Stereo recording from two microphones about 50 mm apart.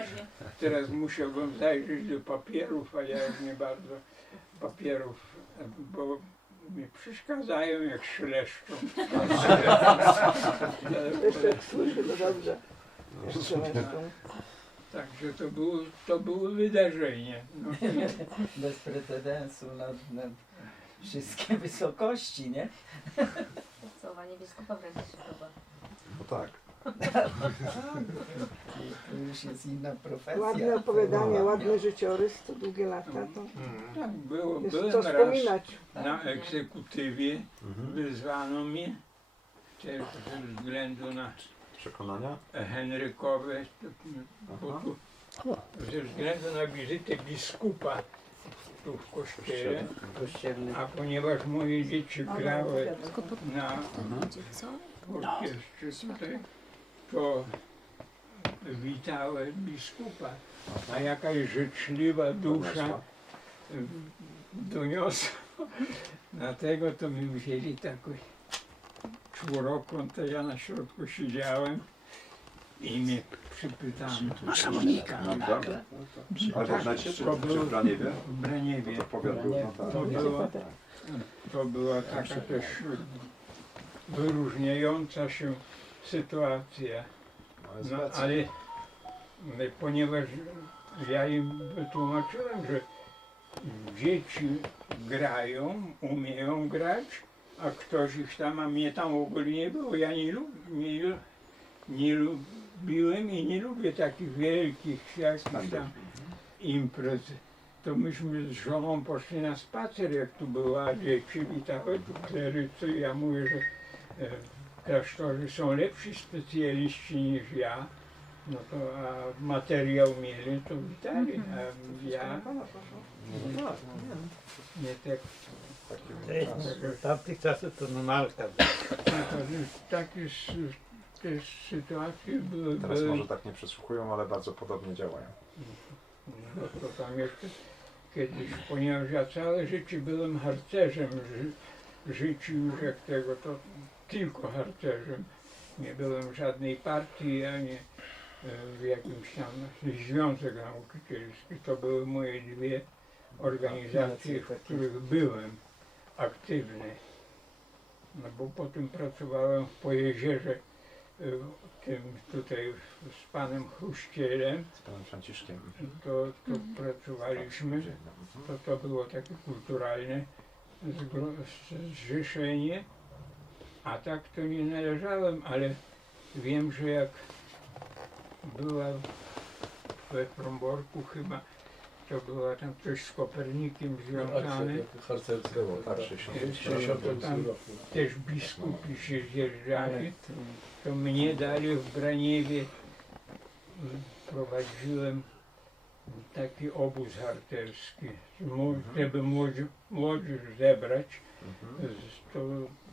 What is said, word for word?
A teraz musiałbym zajrzeć do papierów, a ja już nie bardzo papierów, bo mi przeszkadzają jak szleszczą. Jeszcze jak słyszę, to dobrze. Także to było, to było wydarzenie. No. Bez precedensu na, na wszystkie wysokości, nie? Całowanie biskupa wręcz się chyba. No tak. To już jest inna profesja. Ładne opowiadanie, no, ładny życiorys, to długie lata. To tak, było, byłem co wspominać. Na egzekutywie, mhm. Wyzwano mnie też ze względu na przekonania henrykowe, bo tu, ze względu na wizytę biskupa tu w kościele, a ponieważ moje dzieci grały na orkiestrze tutaj, to witałem biskupa, a jakaś życzliwa dusza doniosła. Dlatego to mi wzięli taki czworokąt, to ja na środku siedziałem i mnie przypytano. Masz Monika, no tak. A to znacie, czy w Braniewie? W Braniewie. To powiat był, no tak. To była, to była taka też wyróżniająca się sytuacja. No, ale ponieważ ja im wytłumaczyłem, że dzieci grają, umieją grać, a ktoś ich tam, a mnie tam w ogóle nie było. Ja nie, lub, nie, nie lubiłem i nie lubię takich wielkich jakichś tam imprez. To myśmy z żoną poszli na spacer, jak tu była, dzieci witały tu klerycy. Ja mówię, że w klasztorze są lepsi specjaliści niż ja. No to a materiał mieli, to witali, a ja nie tak. W tamtych czasach to normalka. Takie też sytuacje były. Teraz były... może tak nie przesłuchują, ale bardzo podobnie działają. No to tam jeszcze kiedyś, ponieważ ja całe życie byłem harcerzem, ży, życiu już jak tego, to tylko harcerzem. Nie byłem w żadnej partii, ani w jakimś tam związek nauczycielski. To były moje dwie organizacje, w których byłem aktywny. No bo potem pracowałem w Pojezierze, tym tutaj z panem Chruścielem. Z panem Franciszkiem. To, to mhm. pracowaliśmy, to, to było takie kulturalne zrzeszenie, a tak to nie należałem, ale wiem, że jak była we Fromborku chyba, to była tam coś z Kopernikiem związane. To tam też biskupi się zjeżdżali. To mnie dali w Braniewie, prowadziłem taki obóz harcerski, żeby młodzież zebrać. To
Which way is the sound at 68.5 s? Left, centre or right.
Centre.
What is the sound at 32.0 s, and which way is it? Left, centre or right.
Speech, centre.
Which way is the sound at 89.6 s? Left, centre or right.
Centre.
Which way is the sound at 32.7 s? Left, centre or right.
Left.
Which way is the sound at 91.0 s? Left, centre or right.
Centre.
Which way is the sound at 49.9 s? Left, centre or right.
Left.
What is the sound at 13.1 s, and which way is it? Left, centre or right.
A man's voice, centre.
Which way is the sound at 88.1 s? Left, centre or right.
Centre.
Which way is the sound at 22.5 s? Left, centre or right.
Centre.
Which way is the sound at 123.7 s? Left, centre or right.
Centre.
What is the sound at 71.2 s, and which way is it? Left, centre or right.
Speech, centre.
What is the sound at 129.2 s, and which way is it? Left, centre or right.
Speech, centre.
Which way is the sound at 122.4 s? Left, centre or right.
Centre.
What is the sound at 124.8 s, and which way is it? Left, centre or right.
Speech, centre.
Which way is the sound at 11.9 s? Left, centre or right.
Left.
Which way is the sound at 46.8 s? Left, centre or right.
Centre.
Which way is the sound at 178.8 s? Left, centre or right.
Centre.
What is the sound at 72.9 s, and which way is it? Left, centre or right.
Speech, centre.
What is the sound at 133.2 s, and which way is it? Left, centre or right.
Speech, centre.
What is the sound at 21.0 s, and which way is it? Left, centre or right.
A man's voice, centre.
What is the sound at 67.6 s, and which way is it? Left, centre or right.
Speech, centre.